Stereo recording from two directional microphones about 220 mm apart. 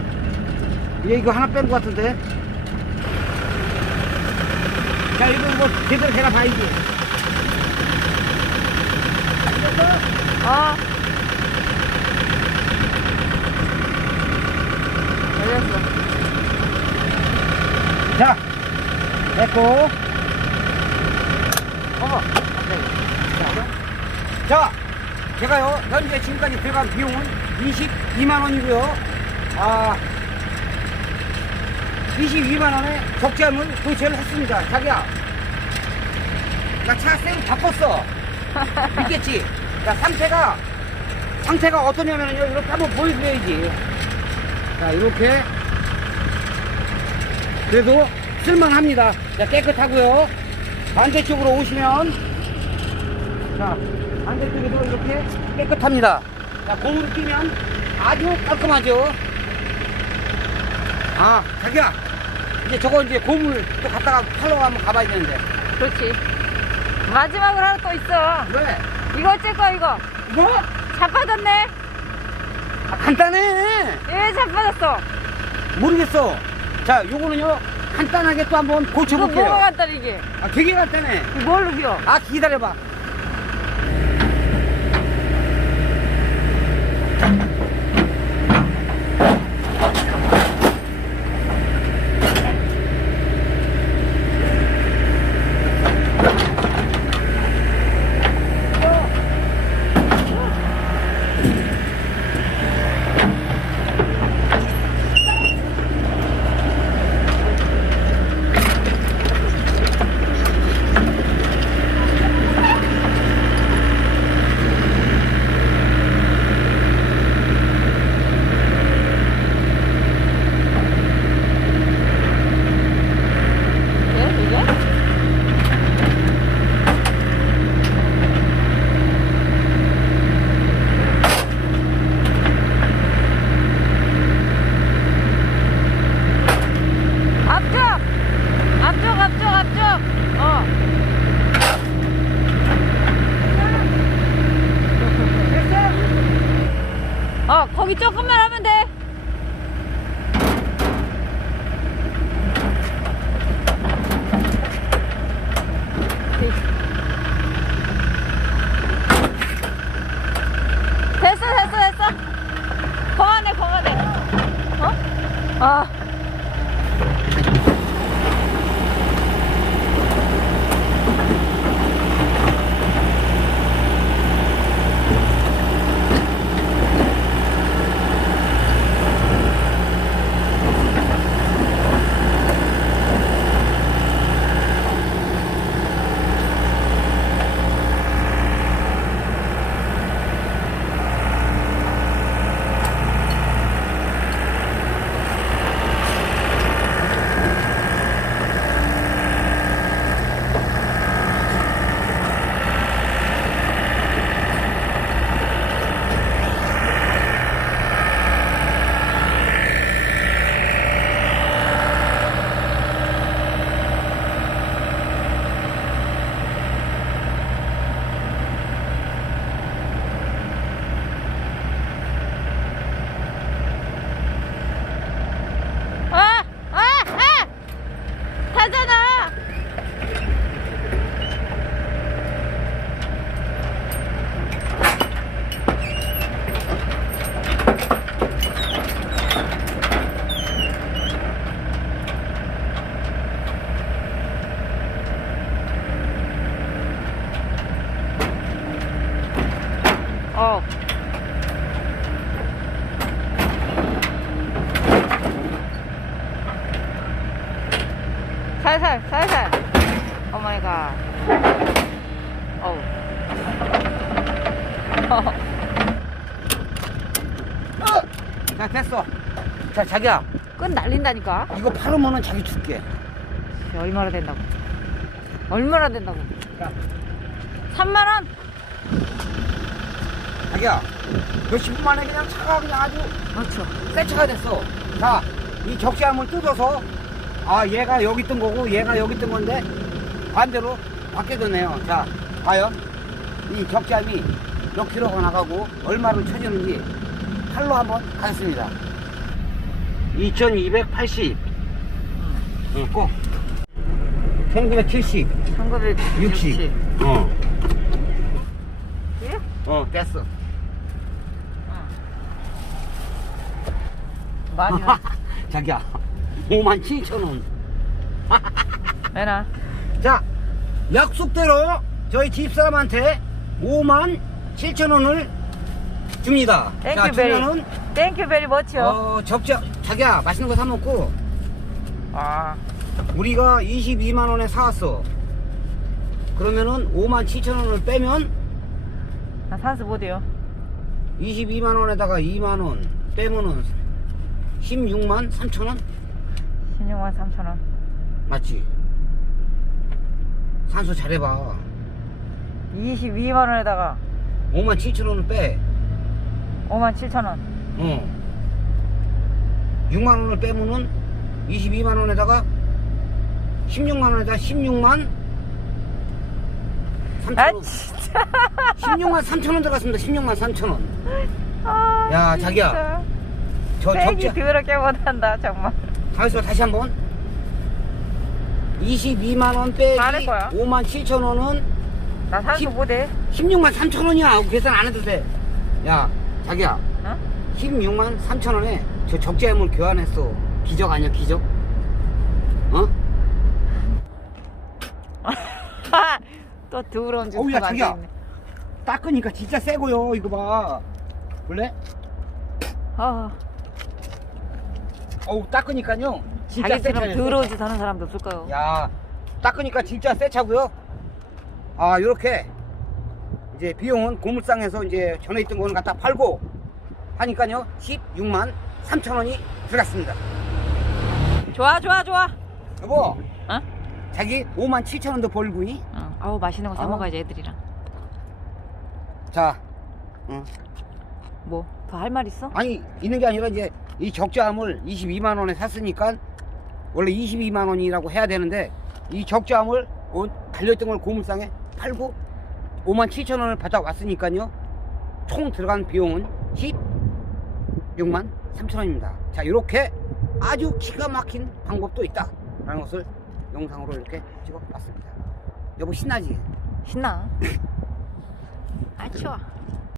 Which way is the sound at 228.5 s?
20° left (ahead or behind).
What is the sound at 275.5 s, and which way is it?
Speech, 15° left (ahead or behind).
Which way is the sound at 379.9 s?
5° left (ahead or behind).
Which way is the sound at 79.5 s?
20° left (ahead or behind).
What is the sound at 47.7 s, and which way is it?
Speech, 55° right (ahead or behind).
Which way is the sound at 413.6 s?
10° right (ahead or behind).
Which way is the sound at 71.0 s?
15° left (ahead or behind).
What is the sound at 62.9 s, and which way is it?
Speech, 10° right (ahead or behind).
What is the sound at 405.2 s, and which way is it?
Speech, 5° right (ahead or behind).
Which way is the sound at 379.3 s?
25° right (ahead or behind).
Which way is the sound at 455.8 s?
10° right (ahead or behind).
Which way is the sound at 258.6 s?
15° left (ahead or behind).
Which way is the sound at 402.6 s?
10° left (ahead or behind).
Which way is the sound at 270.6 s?
15° left (ahead or behind).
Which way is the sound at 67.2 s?
15° left (ahead or behind).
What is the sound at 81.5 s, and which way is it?
Speech, 15° left (ahead or behind).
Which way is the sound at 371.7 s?
5° right (ahead or behind).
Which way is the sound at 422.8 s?
10° right (ahead or behind).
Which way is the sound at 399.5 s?
10° right (ahead or behind).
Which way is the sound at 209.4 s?
35° left (ahead or behind).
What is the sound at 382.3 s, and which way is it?
Speech, 10° left (ahead or behind).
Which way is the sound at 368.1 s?
10° right (ahead or behind).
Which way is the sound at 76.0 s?
10° right (ahead or behind).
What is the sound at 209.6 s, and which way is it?
Vehicle, 55° left (ahead or behind).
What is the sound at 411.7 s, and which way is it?
A man's voice, 5° right (ahead or behind).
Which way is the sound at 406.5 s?
5° left (ahead or behind).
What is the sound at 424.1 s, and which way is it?
A man's voice, 10° right (ahead or behind).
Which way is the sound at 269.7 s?
10° right (ahead or behind).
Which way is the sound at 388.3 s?
15° right (ahead or behind).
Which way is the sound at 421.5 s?
5° left (ahead or behind).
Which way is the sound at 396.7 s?
10° left (ahead or behind).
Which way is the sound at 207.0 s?
10° left (ahead or behind).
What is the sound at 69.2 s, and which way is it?
Speech, 15° left (ahead or behind).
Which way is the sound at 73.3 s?
15° right (ahead or behind).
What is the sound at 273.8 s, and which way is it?
Speech, 10° left (ahead or behind).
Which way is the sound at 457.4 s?
10° right (ahead or behind).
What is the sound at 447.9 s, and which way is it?
A man's voice, 5° right (ahead or behind).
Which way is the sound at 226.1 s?
20° left (ahead or behind).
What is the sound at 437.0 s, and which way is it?
Speech, 10° right (ahead or behind).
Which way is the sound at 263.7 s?
Centre (ahead or behind).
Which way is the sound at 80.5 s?
55° left (ahead or behind).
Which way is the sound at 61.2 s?
60° right (ahead or behind).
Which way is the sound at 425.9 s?
5° left (ahead or behind).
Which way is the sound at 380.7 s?
25° right (ahead or behind).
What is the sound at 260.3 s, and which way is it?
Vehicle, 15° left (ahead or behind).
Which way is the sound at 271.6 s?
15° right (ahead or behind).